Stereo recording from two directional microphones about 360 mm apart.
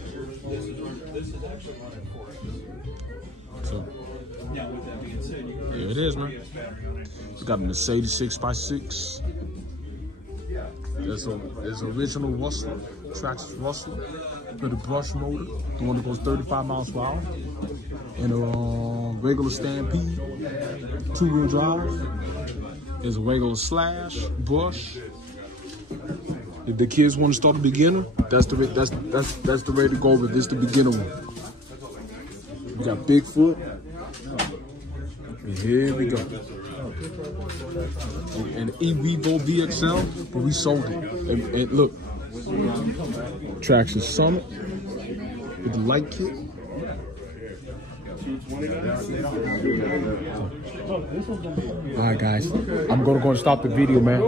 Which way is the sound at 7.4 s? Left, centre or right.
Centre.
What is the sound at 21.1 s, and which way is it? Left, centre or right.
Speech, right.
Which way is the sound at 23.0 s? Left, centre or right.
Centre.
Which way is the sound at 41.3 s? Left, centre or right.
Right.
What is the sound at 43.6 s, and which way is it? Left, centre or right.
A man's voice, right.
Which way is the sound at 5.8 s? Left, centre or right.
Centre.